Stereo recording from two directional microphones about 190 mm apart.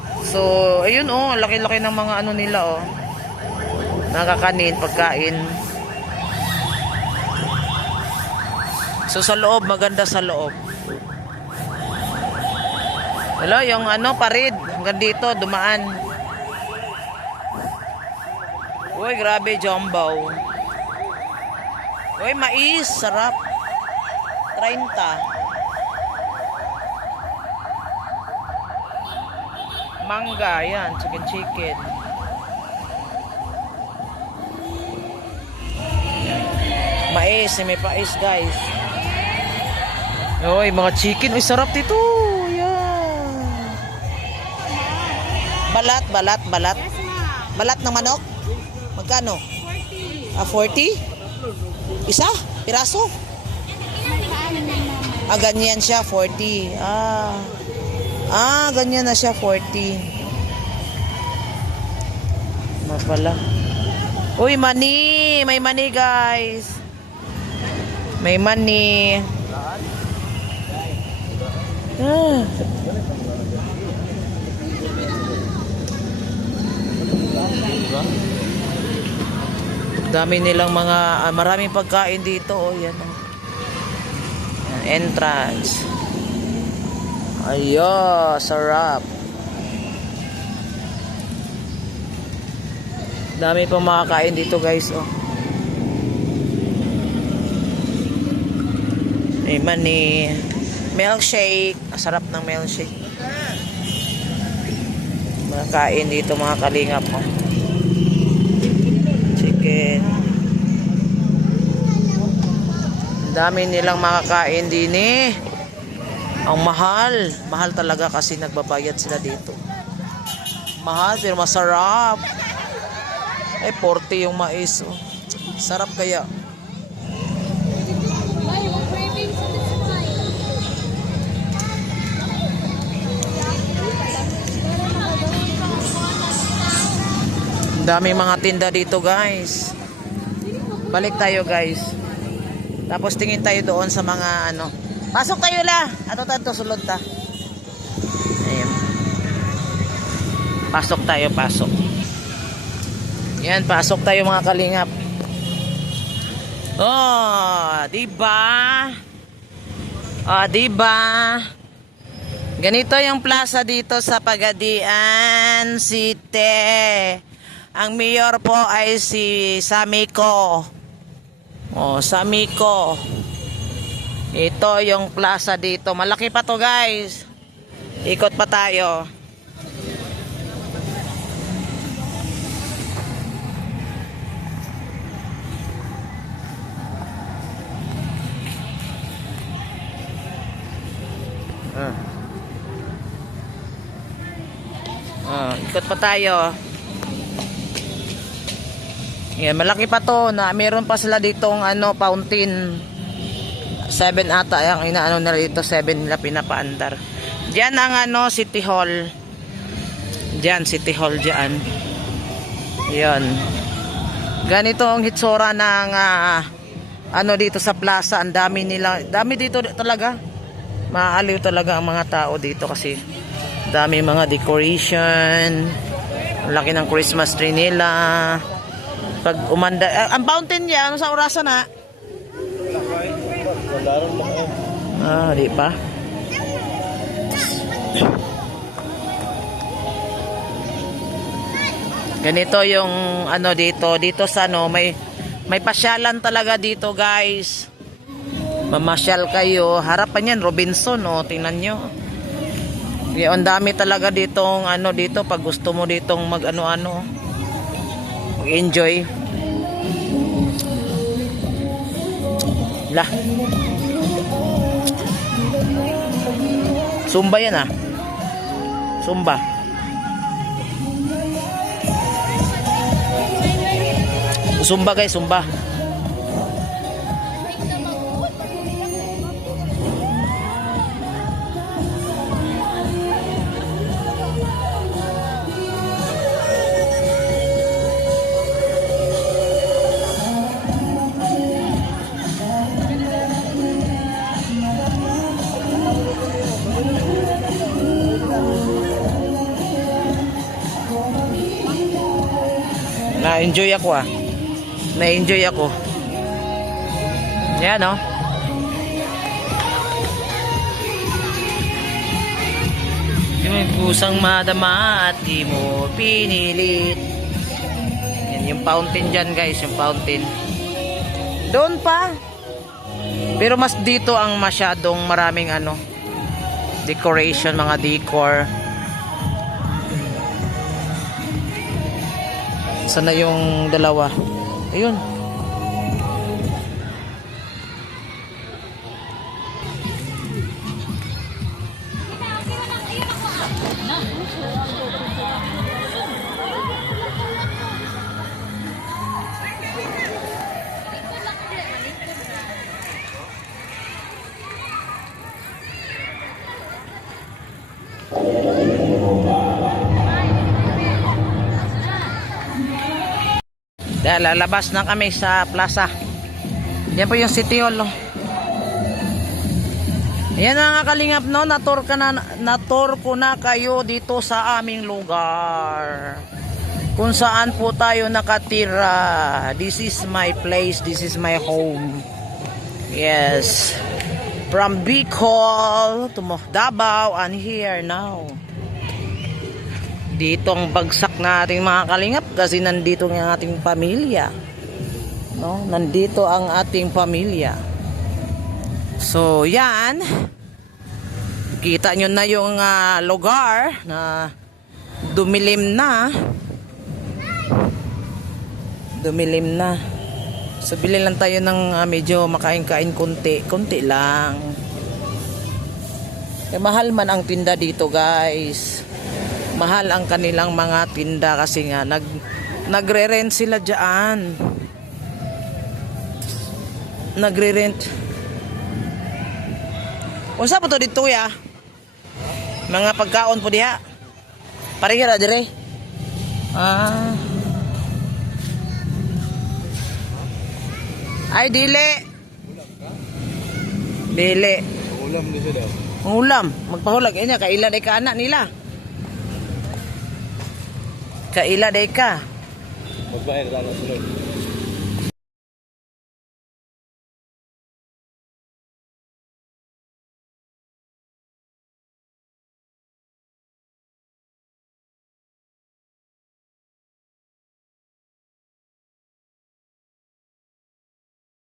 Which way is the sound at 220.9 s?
25° left (ahead or behind).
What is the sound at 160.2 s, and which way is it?
A man's voice, 10° left (ahead or behind).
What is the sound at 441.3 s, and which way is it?
Speech, 25° left (ahead or behind).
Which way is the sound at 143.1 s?
20° right (ahead or behind).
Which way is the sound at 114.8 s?
30° right (ahead or behind).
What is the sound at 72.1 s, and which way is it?
Speech, 25° left (ahead or behind).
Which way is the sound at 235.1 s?
45° left (ahead or behind).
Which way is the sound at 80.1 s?
20° right (ahead or behind).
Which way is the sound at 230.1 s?
25° left (ahead or behind).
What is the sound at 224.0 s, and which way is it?
A man's voice, 30° left (ahead or behind).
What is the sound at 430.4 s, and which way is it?
Speech, 10° right (ahead or behind).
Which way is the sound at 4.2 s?
15° left (ahead or behind).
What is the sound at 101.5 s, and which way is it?
Speech, 10° right (ahead or behind).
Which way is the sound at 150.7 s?
Centre (ahead or behind).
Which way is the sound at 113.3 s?
10° left (ahead or behind).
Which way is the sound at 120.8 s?
25° right (ahead or behind).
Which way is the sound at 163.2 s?
20° right (ahead or behind).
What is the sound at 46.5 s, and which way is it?
Speech, 5° right (ahead or behind).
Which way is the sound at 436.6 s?
35° left (ahead or behind).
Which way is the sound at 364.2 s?
10° left (ahead or behind).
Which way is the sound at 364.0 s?
25° left (ahead or behind).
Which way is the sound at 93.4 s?
30° left (ahead or behind).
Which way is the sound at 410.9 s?
35° right (ahead or behind).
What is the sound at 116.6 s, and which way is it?
Speech, 30° right (ahead or behind).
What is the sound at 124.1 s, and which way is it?
Speech, 40° right (ahead or behind).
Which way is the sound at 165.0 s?
20° right (ahead or behind).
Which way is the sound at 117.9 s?
35° right (ahead or behind).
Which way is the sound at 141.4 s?
5° left (ahead or behind).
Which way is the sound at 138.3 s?
30° right (ahead or behind).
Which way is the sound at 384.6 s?
15° left (ahead or behind).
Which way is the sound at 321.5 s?
15° left (ahead or behind).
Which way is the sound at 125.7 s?
20° right (ahead or behind).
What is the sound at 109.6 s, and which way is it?
Vehicle, 15° right (ahead or behind).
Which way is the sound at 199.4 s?
10° left (ahead or behind).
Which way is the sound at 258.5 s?
15° left (ahead or behind).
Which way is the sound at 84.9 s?
10° right (ahead or behind).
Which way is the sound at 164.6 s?
15° right (ahead or behind).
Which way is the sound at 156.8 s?
25° right (ahead or behind).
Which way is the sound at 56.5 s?
5° right (ahead or behind).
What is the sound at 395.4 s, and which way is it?
Speech, 10° right (ahead or behind).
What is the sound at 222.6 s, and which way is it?
A man's voice, centre (ahead or behind).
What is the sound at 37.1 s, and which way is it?
Speech, 20° right (ahead or behind).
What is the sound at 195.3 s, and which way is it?
Speech, centre (ahead or behind).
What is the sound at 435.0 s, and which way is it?
Speech, 20° left (ahead or behind).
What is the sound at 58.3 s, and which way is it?
Speech, 15° right (ahead or behind).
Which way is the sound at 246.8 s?
5° right (ahead or behind).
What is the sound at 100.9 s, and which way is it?
Speech, 30° right (ahead or behind).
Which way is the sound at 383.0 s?
10° left (ahead or behind).